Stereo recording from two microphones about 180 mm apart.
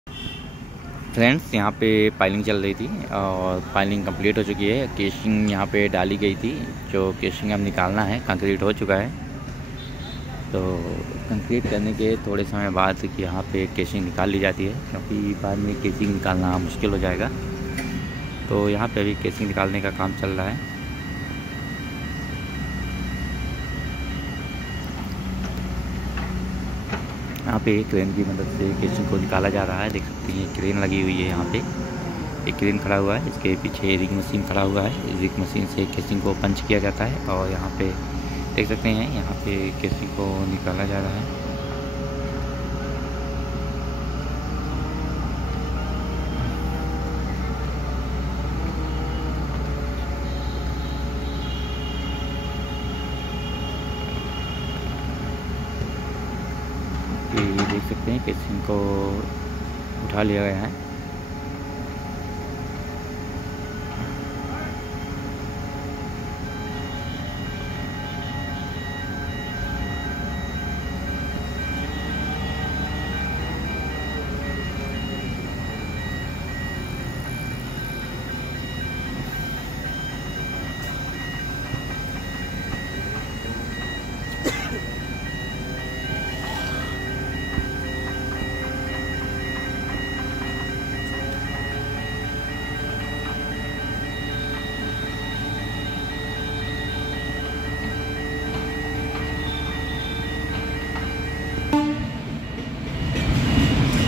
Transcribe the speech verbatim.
Friends यहाँ पे piling चल रही थी और पाइलिंग कंप्लीट हो चुकी है। केशिंग यहाँ पे डाली गई थी, जो केशिंग अब निकालना है। कंक्रीट हो चुका है, तो कंक्रीट करने के थोड़े समय बाद यहाँ पे केशिंग निकाल ली जाती है, क्योंकि बाद में केशिंग निकालना मुश्किल हो जाएगा। तो यहाँ पे अभी केशिंग निकालने का काम चल रहा है। यहाँ पे क्रेन की मदद से केशिंग को निकाला जा रहा है। देख सकते हैं क्रेन लगी हुई है। यहाँ पे एक क्रेन खड़ा हुआ है, इसके पीछे रिग मशीन खड़ा हुआ है। रिग मशीन से केशिंग को पंच किया जाता है और यहाँ पे देख सकते हैं यहाँ पे केशिंग को निकाला जा रहा है। ये देख सकते हैं केशिंग को उठा लिया गया है।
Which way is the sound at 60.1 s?
5° right (ahead or behind).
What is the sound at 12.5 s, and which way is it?
Speech, 10° left (ahead or behind).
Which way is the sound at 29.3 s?
Centre (ahead or behind).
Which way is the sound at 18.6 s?
Centre (ahead or behind).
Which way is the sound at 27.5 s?
Centre (ahead or behind).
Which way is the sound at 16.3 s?
Centre (ahead or behind).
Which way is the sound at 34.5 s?
20° left (ahead or behind).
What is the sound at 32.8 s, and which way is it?
Speech, 10° left (ahead or behind).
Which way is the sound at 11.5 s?
30° left (ahead or behind).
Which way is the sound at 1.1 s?
Centre (ahead or behind).